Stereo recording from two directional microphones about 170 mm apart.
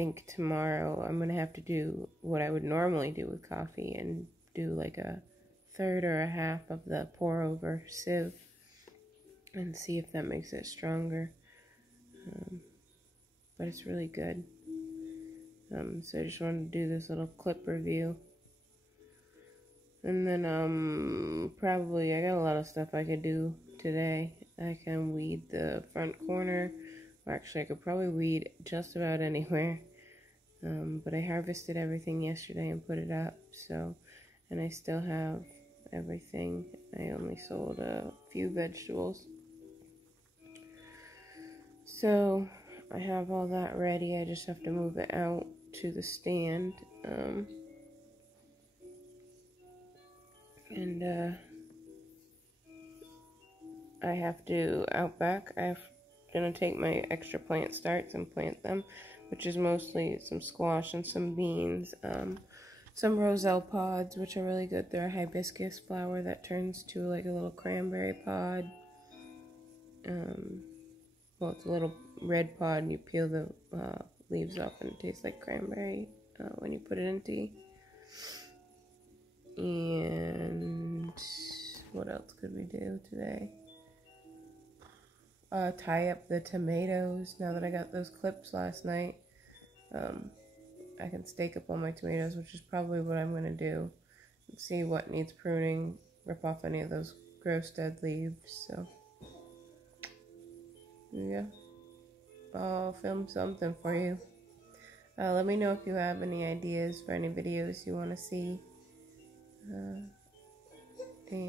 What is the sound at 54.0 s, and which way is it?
Speech, 15° right (ahead or behind).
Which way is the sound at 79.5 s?
20° right (ahead or behind).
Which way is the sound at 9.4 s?
15° right (ahead or behind).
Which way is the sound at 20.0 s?
15° right (ahead or behind).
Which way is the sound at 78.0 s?
25° right (ahead or behind).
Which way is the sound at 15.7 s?
15° right (ahead or behind).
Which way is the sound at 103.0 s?
20° right (ahead or behind).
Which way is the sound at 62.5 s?
20° right (ahead or behind).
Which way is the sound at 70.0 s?
20° right (ahead or behind).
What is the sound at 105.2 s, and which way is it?
Speech, 15° right (ahead or behind).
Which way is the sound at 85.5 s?
15° right (ahead or behind).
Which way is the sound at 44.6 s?
15° right (ahead or behind).